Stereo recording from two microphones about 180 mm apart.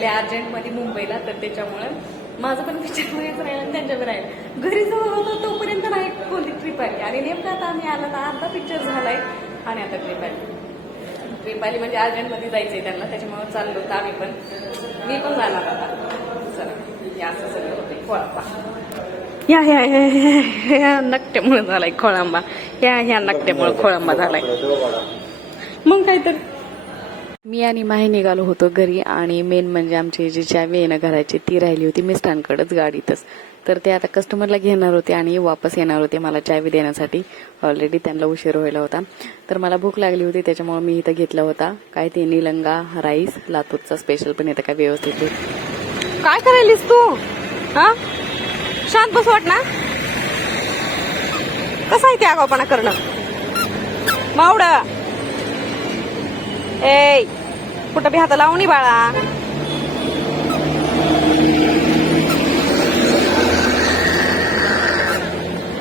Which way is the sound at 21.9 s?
15° left (ahead or behind).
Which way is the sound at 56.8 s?
5° right (ahead or behind).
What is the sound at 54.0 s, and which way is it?
Fowl, centre (ahead or behind).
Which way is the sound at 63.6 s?
20° right (ahead or behind).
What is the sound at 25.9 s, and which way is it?
A woman's voice, 35° left (ahead or behind).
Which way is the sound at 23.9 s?
15° left (ahead or behind).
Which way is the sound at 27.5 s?
50° right (ahead or behind).